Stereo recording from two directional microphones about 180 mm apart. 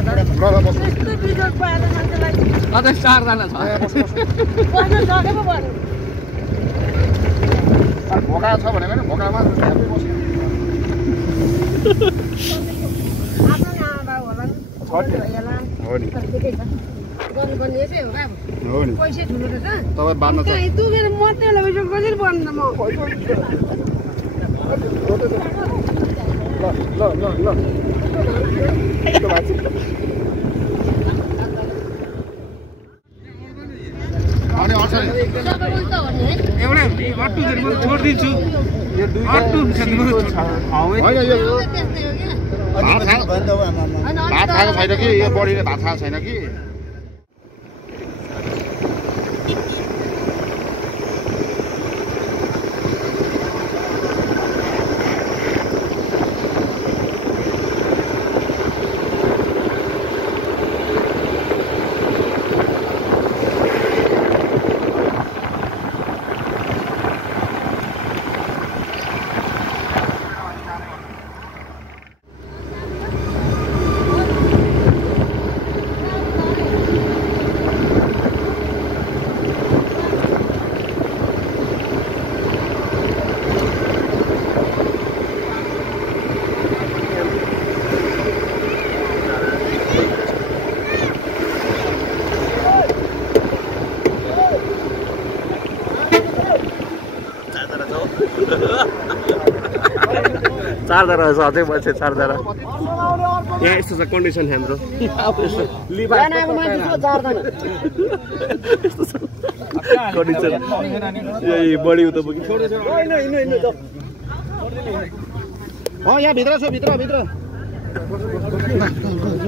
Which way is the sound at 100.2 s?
5° left (ahead or behind).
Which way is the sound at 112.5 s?
50° right (ahead or behind).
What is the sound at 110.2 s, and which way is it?
Speech, 10° right (ahead or behind).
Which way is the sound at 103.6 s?
50° left (ahead or behind).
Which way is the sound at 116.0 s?
40° right (ahead or behind).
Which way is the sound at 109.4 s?
15° right (ahead or behind).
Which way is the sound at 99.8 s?
15° left (ahead or behind).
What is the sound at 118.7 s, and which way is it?
Speech, 60° right (ahead or behind).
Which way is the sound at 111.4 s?
5° left (ahead or behind).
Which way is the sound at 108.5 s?
5° right (ahead or behind).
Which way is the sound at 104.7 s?
30° left (ahead or behind).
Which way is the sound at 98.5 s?
25° left (ahead or behind).